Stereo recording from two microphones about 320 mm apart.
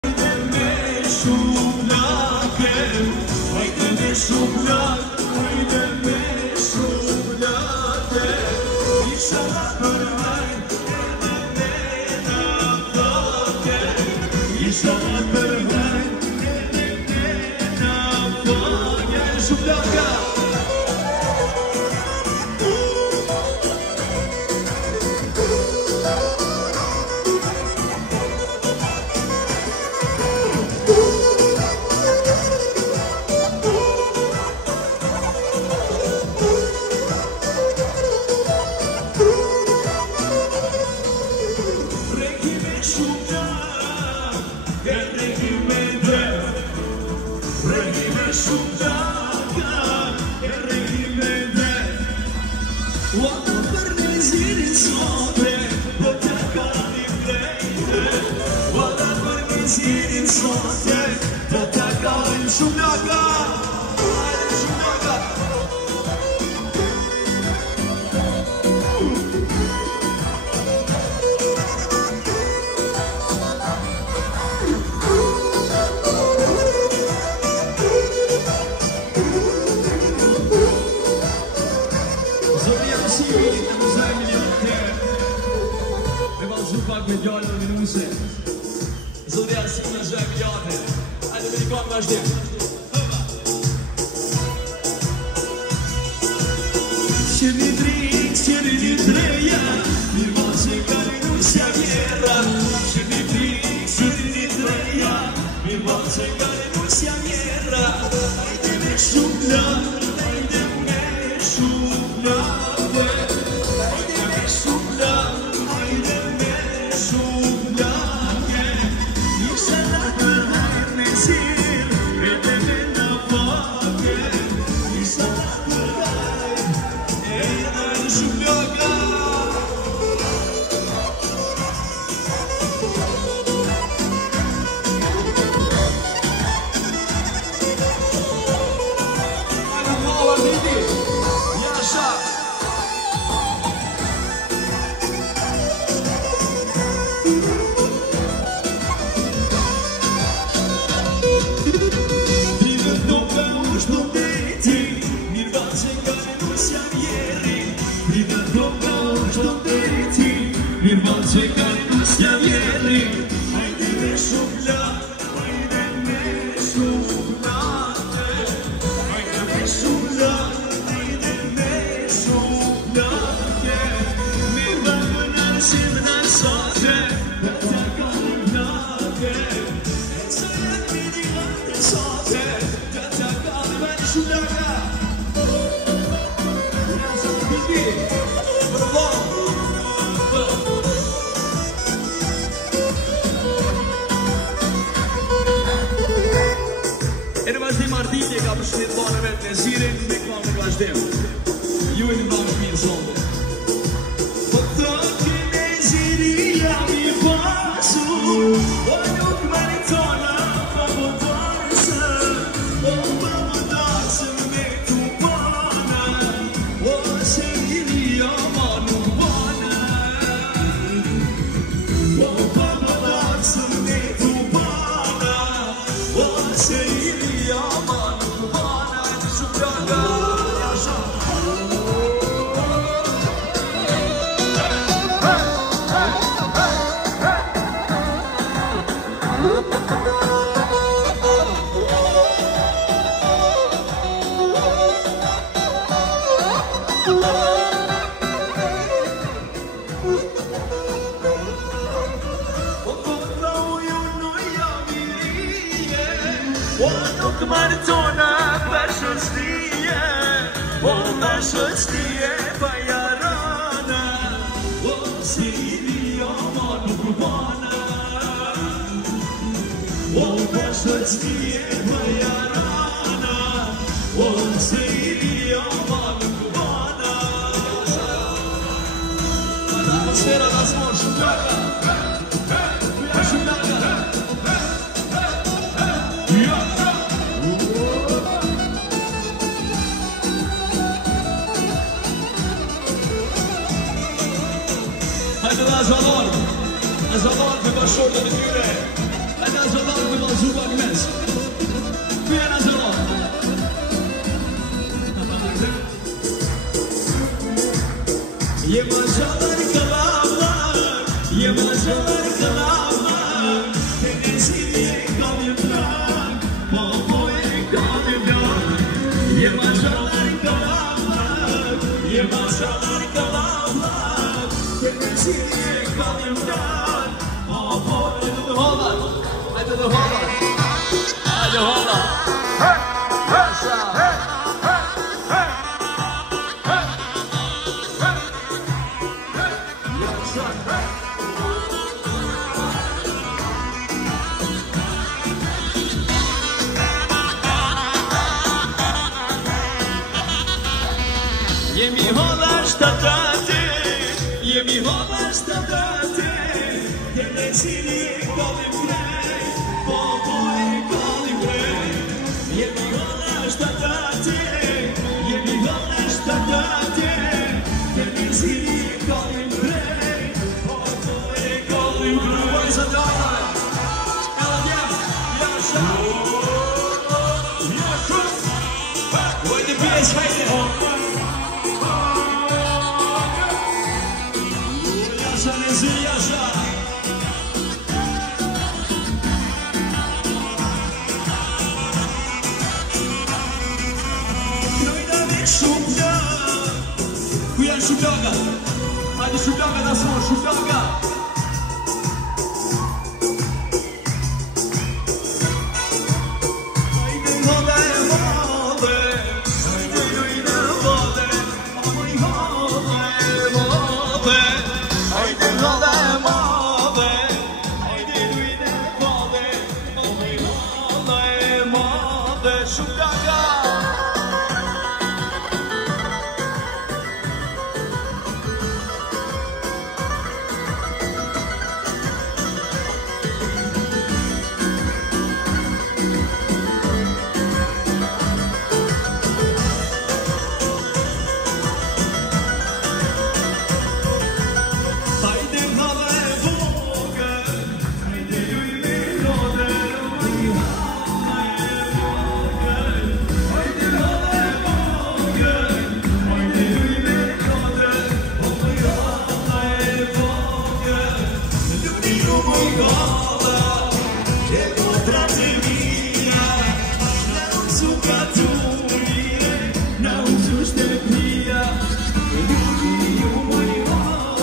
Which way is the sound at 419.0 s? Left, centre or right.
Right.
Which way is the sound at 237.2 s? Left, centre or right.
Centre.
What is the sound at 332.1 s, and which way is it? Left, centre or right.
Music, centre.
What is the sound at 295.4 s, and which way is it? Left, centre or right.
Music, left.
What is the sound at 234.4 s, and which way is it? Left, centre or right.
Music, centre.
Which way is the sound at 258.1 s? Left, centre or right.
Centre.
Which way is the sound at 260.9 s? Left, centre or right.
Centre.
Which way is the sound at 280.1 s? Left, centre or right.
Left.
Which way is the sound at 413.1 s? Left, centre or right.
Centre.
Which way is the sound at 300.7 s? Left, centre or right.
Left.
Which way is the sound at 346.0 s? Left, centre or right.
Centre.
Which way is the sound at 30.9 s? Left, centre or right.
Left.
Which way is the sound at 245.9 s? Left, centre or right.
Centre.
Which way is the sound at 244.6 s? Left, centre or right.
Right.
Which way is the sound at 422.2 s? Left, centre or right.
Right.